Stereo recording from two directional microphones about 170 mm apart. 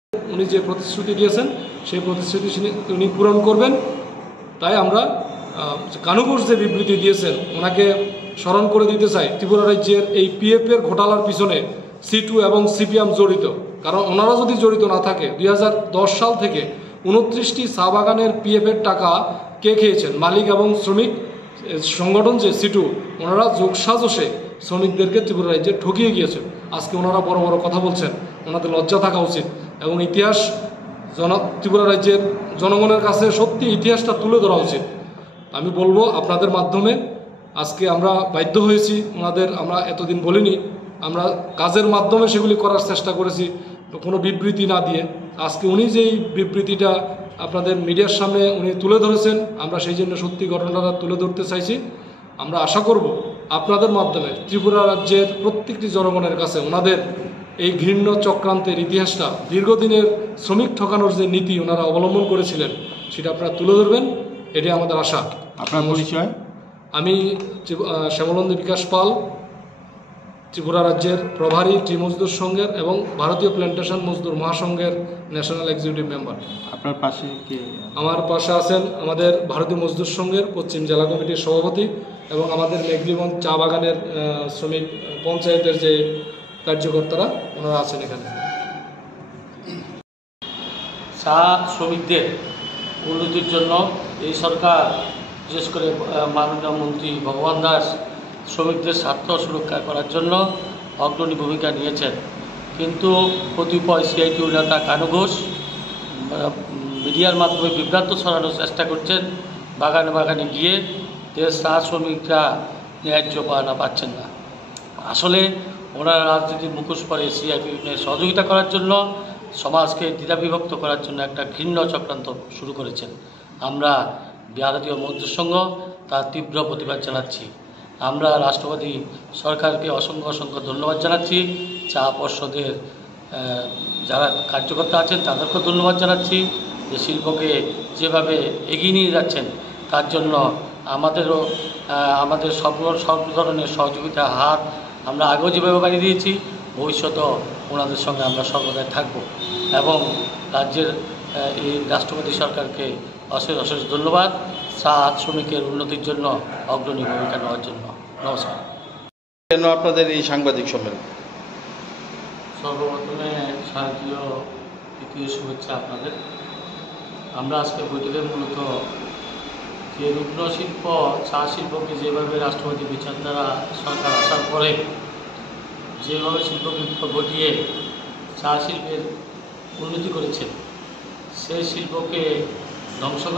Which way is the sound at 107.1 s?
5° right (ahead or behind).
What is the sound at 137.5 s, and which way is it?
A man's voice, 5° right (ahead or behind).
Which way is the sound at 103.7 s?
10° right (ahead or behind).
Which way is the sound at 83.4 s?
Centre (ahead or behind).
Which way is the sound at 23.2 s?
5° right (ahead or behind).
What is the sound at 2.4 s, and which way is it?
A man's voice, 5° right (ahead or behind).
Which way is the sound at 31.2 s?
10° right (ahead or behind).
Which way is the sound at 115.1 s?
10° right (ahead or behind).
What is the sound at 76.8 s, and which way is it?
A man's voice, 10° left (ahead or behind).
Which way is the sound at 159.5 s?
10° right (ahead or behind).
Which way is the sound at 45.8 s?
5° right (ahead or behind).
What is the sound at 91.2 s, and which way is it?
A man's voice, 40° right (ahead or behind).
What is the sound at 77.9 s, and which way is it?
A man's voice, 5° right (ahead or behind).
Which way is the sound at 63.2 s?
5° right (ahead or behind).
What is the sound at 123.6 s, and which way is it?
A man's voice, 5° right (ahead or behind).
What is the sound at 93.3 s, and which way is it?
A man's voice, 45° right (ahead or behind).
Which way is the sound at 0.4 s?
10° right (ahead or behind).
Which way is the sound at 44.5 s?
Centre (ahead or behind).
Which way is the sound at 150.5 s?
10° right (ahead or behind).